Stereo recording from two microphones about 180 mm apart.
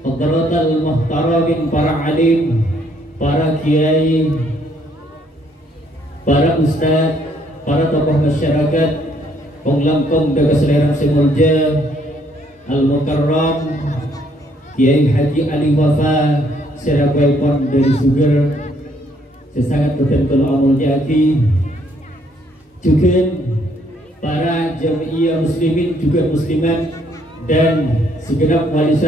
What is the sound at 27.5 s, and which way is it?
A man's voice, 45° left (ahead or behind).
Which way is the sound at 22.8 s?
45° left (ahead or behind).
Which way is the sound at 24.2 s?
45° left (ahead or behind).